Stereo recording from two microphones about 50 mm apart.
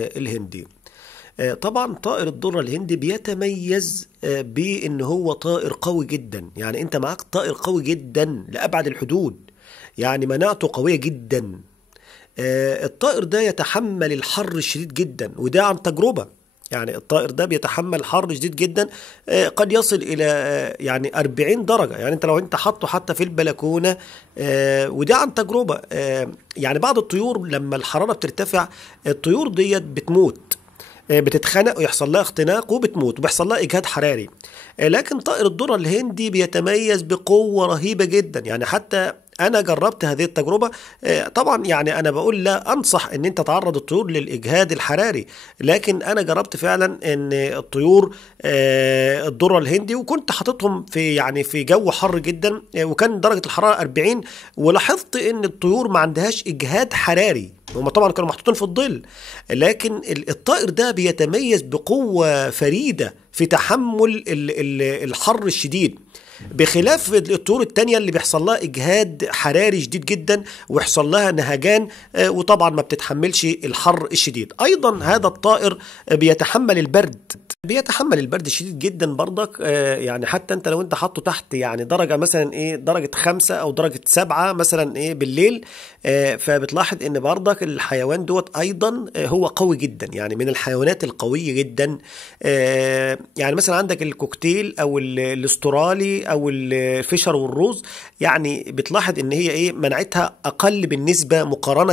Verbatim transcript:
الهندي. طبعا طائر الدرة الهندي بيتميز بأن هو طائر قوي جدا، يعني انت معاك طائر قوي جدا لأبعد الحدود، يعني مناعته قوية جدا. الطائر ده يتحمل الحر الشديد جدا، وده عن تجربة، يعني الطائر ده بيتحمل حر شديد جدا قد يصل إلى يعني أربعين درجة، يعني انت لو انت حطه حتى في البلكونة، وده عن تجربة. يعني بعض الطيور لما الحرارة بترتفع الطيور ديت بتموت، بتتخنق ويحصل لها اختناق وبتموت وبيحصل لها إجهاد حراري. لكن طائر الدرة الهندي بيتميز بقوة رهيبة جدا، يعني حتى أنا جربت هذه التجربة. طبعا يعني أنا بقول لا أنصح أن أنت تعرض الطيور للإجهاد الحراري، لكن أنا جربت فعلا أن الطيور الدرة الهندي وكنت حاططهم في يعني في جو حر جدا، وكان درجة الحرارة أربعين، ولاحظت أن الطيور ما عندهاش إجهاد حراري. هم طبعا كانوا محطوطين في الظل، لكن الطائر ده بيتميز بقوة فريدة في تحمل الحر الشديد، بخلاف الطيور التانية اللي بيحصل لها إجهاد حراري شديد جدا ويحصل لها نهجان، وطبعا ما بتتحملش الحر الشديد. أيضا هذا الطائر بيتحمل البرد، بيتحمل البرد الشديد جدا برضك، يعني حتى انت لو انت حاطه تحت يعني درجة مثلا ايه درجة خمسة او درجة سبعة مثلا ايه بالليل، فبتلاحظ ان برضك الحيوان دوت ايضا هو قوي جدا، يعني من الحيوانات القوية جدا. يعني مثلا عندك الكوكتيل او الاسترالي او الفيشر والروز، يعني بتلاحظ ان هي ايه مناعتها اقل بالنسبة مقارنة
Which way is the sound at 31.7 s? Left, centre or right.
Centre.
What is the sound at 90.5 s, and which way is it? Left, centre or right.
Speech, centre.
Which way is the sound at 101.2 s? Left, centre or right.
Centre.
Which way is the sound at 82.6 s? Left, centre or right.
Right.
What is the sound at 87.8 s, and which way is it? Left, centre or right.
Speech, centre.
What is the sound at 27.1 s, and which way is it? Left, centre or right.
Speech, centre.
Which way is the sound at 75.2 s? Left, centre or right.
Centre.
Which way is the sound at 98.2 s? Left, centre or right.
Centre.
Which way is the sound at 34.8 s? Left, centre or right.
Left.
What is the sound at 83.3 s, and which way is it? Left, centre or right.
Speech, centre.